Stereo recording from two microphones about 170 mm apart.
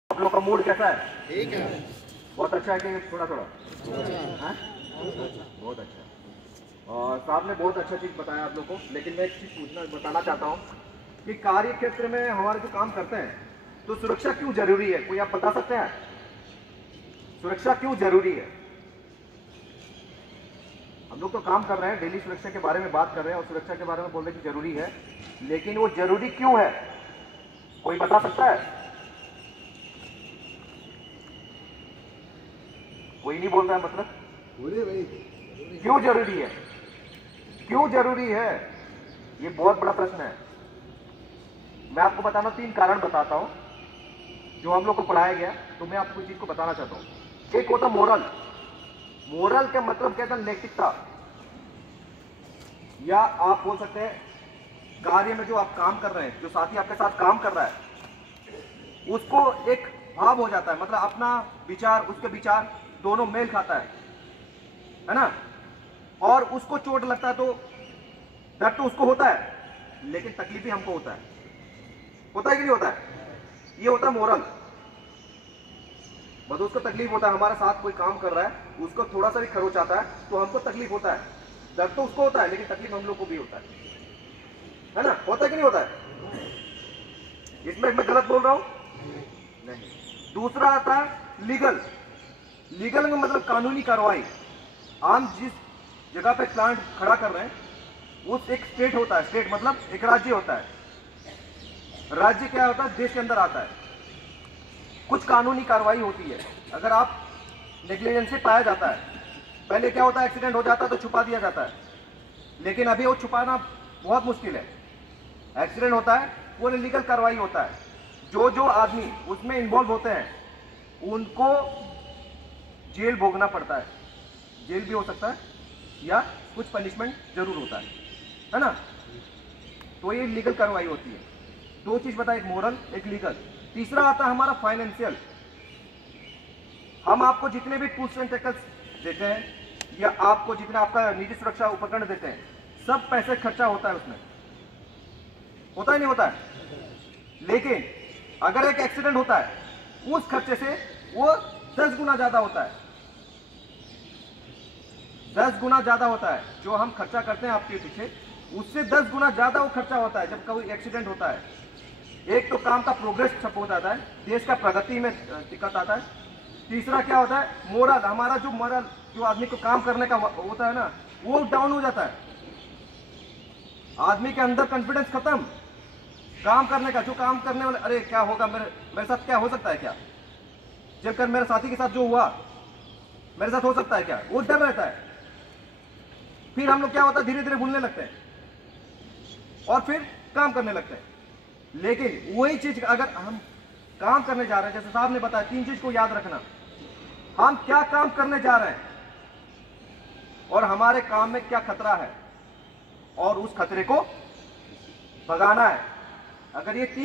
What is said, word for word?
आप लोग का मूड कैसा है? ठीक है। बहुत अच्छा है कि थोड़ा थोड़ा? हाँ बहुत अच्छा। और साहब ने बहुत अच्छा चीज़ बताया आप लोग को, लेकिन मैं एक चीज़ पूछना बताना चाहता हूँ कि कार्य क्षेत्र में हमारे जो काम करते हैं तो सुरक्षा क्यों जरूरी है? कोई आप बता सकते हैं सुरक्षा क्यों जरूरी है? हम लोग तो काम कर रहे हैं, डेली सुरक्षा के बारे में बात कर रहे हैं और सुरक्षा के बारे में बोल रहे हैं कि जरूरी है, लेकिन वो जरूरी क्यों है? कोई बता सकता है? कोई नहीं बोल रहा है, मतलब बोलिए भाई क्यों जरूरी है? क्यों जरूरी है? ये बहुत बड़ा प्रश्न है। मैं आपको बताना तीन कारण बताता हूं जो हम लोग को पढ़ाया गया, तो मैं आपको चीज को बताना चाहता हूं। एक होता मोरल। मोरल का मतलब कहता है नैतिकता, या आप बोल सकते हैं कार्य में जो आप काम कर रहे हैं, जो साथी आपके साथ काम कर रहा है उसको एक भाव हो जाता है, मतलब अपना विचार उसके विचार दोनों मेल खाता है, है ना, और उसको चोट लगता है तो दर्द तो उसको होता है लेकिन तकलीफ भी हमको होता है, होता है कि नहीं होता है? ये होता है मोरल। मतलब उसको तकलीफ होता है, हमारे साथ कोई काम कर रहा है उसको थोड़ा सा भी खरोच आता है तो हमको तकलीफ होता है, दर्द तो उसको होता है लेकिन तकलीफ हम लोग को भी होता है, है ना, होता है कि नहीं होता है? इसमें मैं गलत बोल रहा हूं? नहीं। दूसरा आता है लीगल। लीगल में मतलब कानूनी कार्रवाई। हम जिस जगह पे प्लांट खड़ा कर रहे हैं वो एक स्टेट होता है, स्टेट मतलब एक राज्य होता है। राज्य क्या होता है? देश के अंदर आता है। कुछ कानूनी कार्रवाई होती है। अगर आप नेग्लिजेंस से पाया जाता है, पहले क्या होता है एक्सीडेंट हो जाता है तो छुपा दिया जाता है, लेकिन अभी वो छुपाना बहुत मुश्किल है। एक्सीडेंट होता है वो लीगल कार्रवाई होता है। जो जो आदमी उसमें इन्वॉल्व होते हैं उनको जेल भोगना पड़ता है, जेल भी हो सकता है या कुछ पनिशमेंट जरूर होता है, है ना। तो ये लीगल कार्रवाई होती है। दो चीज बताए, एक मोरल एक लीगल। तीसरा आता है हमारा फाइनेंशियल। हम आपको जितने भी टूल्स एंड टैकल्स देते हैं या आपको जितना आपका निजी सुरक्षा उपकरण देते हैं सब पैसे खर्चा होता है उसमें, होता ही नहीं होता है। लेकिन अगर एक एक्सीडेंट होता है उस खर्चे से वो दस गुना ज्यादा होता है, दस गुना ज्यादा होता है। जो हम खर्चा करते हैं आपके पीछे उससे दस गुना ज्यादा वो खर्चा होता है जब कोई एक्सीडेंट होता है। एक तो काम का प्रोग्रेस ठप हो जाता है, देश का प्रगति में दिक्कत आता है। तीसरा क्या होता है? मोरल। हमारा जो मोरल जो आदमी को काम करने का होता है ना वो डाउन हो जाता है। आदमी के अंदर कॉन्फिडेंस खत्म काम करने का। जो काम करने वाले, अरे क्या होगा मेरे मेरे साथ, क्या हो सकता है, क्या जबकर मेरे साथी के साथ जो हुआ मेरे साथ हो सकता है क्या, वो डर रहता है। फिर हम लोग क्या होता है धीरे धीरे भूलने लगते हैं और फिर काम करने लगते हैं। लेकिन वही चीज अगर हम काम करने जा रहे हैं, जैसे साहब ने बताया, तीन चीज को याद रखना, हम क्या काम करने जा रहे हैं और हमारे काम में क्या खतरा है और उस खतरे को भगाना है। अगर ये तीन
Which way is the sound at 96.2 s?
5° left (ahead or behind).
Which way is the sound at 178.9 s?
Centre (ahead or behind).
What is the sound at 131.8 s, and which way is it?
Speech, centre (ahead or behind).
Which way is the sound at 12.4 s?
5° left (ahead or behind).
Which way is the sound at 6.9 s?
20° right (ahead or behind).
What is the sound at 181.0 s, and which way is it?
Speech, centre (ahead or behind).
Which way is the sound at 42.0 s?
5° left (ahead or behind).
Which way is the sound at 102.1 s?
5° left (ahead or behind).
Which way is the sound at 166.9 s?
5° right (ahead or behind).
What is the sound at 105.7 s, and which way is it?
Speech, 5° right (ahead or behind).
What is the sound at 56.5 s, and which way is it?
Speech, 10° left (ahead or behind).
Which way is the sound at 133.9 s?
Centre (ahead or behind).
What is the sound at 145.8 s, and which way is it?
Speech, centre (ahead or behind).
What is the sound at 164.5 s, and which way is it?
Speech, 5° right (ahead or behind).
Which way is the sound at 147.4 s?
Centre (ahead or behind).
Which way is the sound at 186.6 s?
Centre (ahead or behind).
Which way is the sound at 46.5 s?
5° left (ahead or behind).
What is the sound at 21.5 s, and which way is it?
A man's voice, 5° left (ahead or behind).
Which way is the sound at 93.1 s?
5° left (ahead or behind).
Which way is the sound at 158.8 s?
Centre (ahead or behind).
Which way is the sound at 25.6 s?
5° left (ahead or behind).